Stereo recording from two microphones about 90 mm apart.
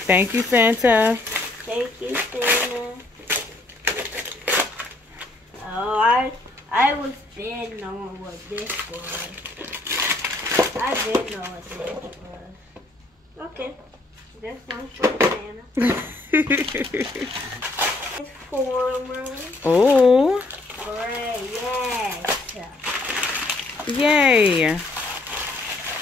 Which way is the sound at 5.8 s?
15° right (ahead or behind).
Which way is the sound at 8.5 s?
20° right (ahead or behind).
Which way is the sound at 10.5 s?
25° right (ahead or behind).